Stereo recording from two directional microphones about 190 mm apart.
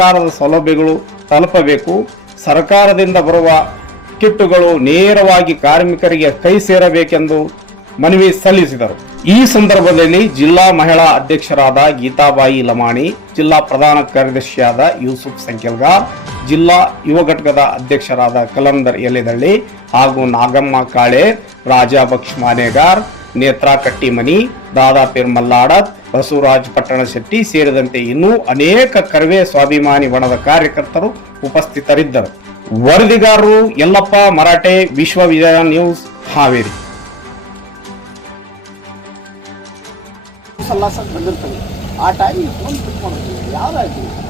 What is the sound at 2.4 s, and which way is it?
Speech, 40° left (ahead or behind).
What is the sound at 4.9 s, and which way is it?
A man's voice, 40° left (ahead or behind).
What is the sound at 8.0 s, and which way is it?
A man's voice, 40° left (ahead or behind).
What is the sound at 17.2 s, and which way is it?
Speech, 40° left (ahead or behind).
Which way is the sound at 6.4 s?
40° left (ahead or behind).